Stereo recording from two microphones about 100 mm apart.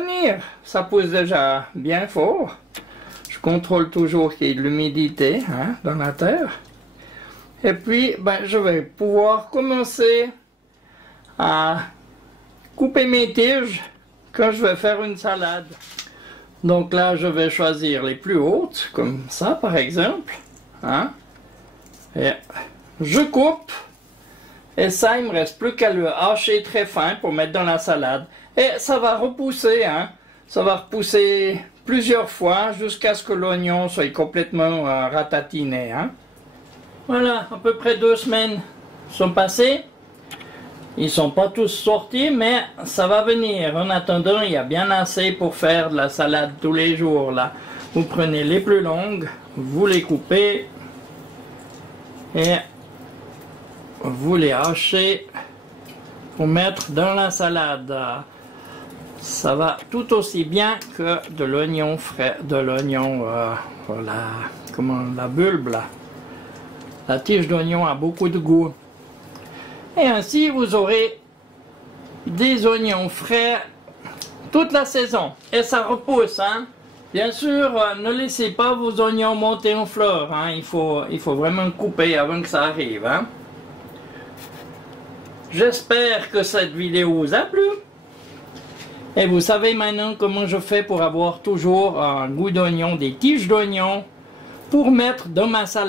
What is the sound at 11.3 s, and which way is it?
Speech, 30° right (ahead or behind).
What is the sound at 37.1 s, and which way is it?
Speech, 10° right (ahead or behind).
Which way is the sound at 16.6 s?
45° right (ahead or behind).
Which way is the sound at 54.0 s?
40° right (ahead or behind).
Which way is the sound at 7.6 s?
45° right (ahead or behind).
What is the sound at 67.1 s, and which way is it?
Speech, 45° right (ahead or behind).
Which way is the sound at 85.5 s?
25° right (ahead or behind).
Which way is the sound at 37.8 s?
Centre (ahead or behind).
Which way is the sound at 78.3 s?
55° left (ahead or behind).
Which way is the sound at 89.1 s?
50° left (ahead or behind).